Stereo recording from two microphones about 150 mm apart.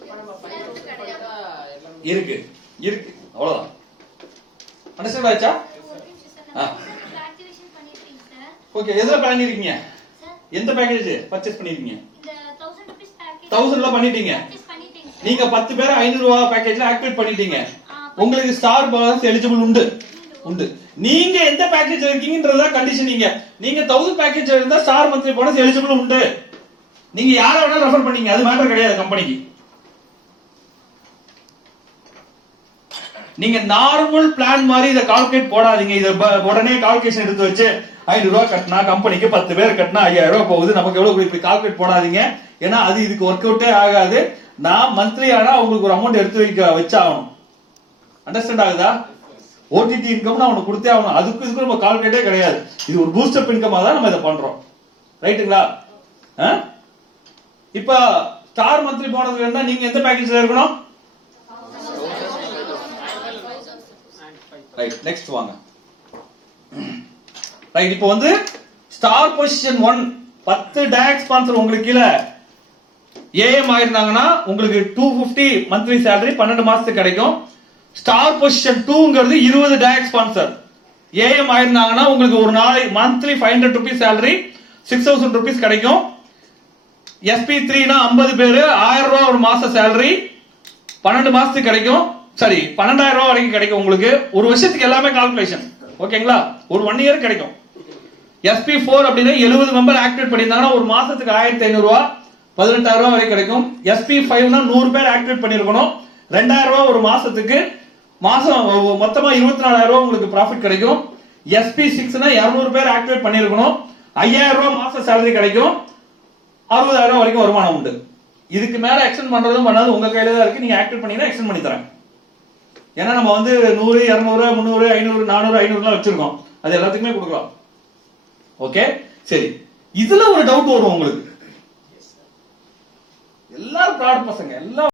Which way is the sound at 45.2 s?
25° right (ahead or behind).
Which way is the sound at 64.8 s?
30° right (ahead or behind).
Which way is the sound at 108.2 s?
25° right (ahead or behind).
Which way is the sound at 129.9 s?
25° right (ahead or behind).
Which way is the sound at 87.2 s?
5° right (ahead or behind).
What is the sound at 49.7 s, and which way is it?
A man's voice, 20° right (ahead or behind).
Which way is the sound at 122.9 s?
20° right (ahead or behind).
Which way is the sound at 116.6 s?
15° right (ahead or behind).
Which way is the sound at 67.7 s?
20° right (ahead or behind).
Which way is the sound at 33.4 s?
Centre (ahead or behind).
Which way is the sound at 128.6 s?
25° right (ahead or behind).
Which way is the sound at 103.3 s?
25° right (ahead or behind).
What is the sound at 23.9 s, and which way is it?
Speech, 35° right (ahead or behind).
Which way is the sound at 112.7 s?
20° right (ahead or behind).